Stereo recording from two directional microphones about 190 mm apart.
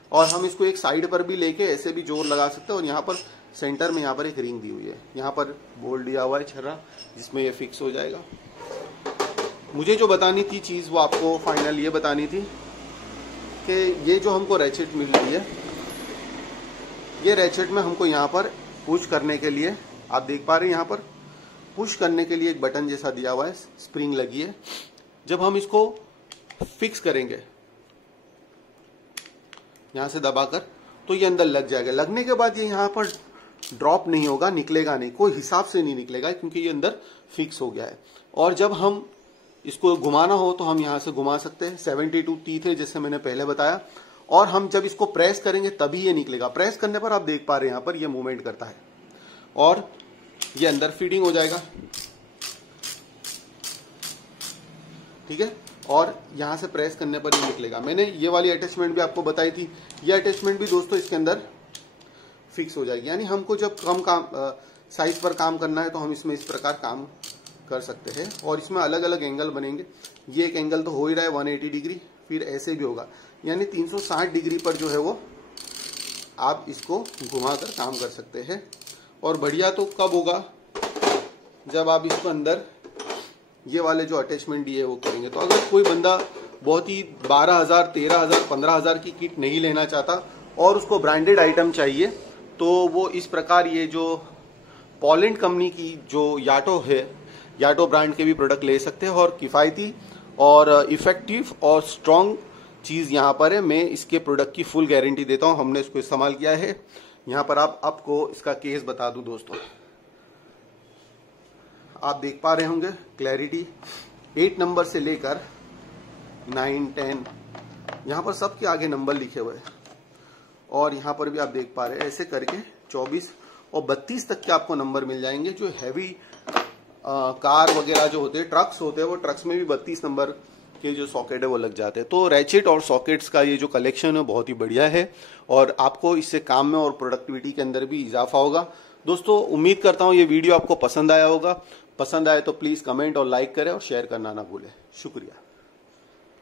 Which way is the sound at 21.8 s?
15° left (ahead or behind).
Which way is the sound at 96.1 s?
35° left (ahead or behind).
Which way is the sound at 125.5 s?
25° left (ahead or behind).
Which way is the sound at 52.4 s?
5° left (ahead or behind).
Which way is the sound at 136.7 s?
15° left (ahead or behind).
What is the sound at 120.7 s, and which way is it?
A man's voice, 20° left (ahead or behind).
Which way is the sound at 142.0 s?
25° left (ahead or behind).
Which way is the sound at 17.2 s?
20° left (ahead or behind).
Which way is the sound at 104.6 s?
30° left (ahead or behind).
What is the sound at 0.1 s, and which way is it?
Speech, 20° left (ahead or behind).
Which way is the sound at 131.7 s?
35° left (ahead or behind).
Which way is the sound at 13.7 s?
15° left (ahead or behind).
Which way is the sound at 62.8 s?
20° left (ahead or behind).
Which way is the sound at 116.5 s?
20° left (ahead or behind).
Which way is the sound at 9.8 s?
35° left (ahead or behind).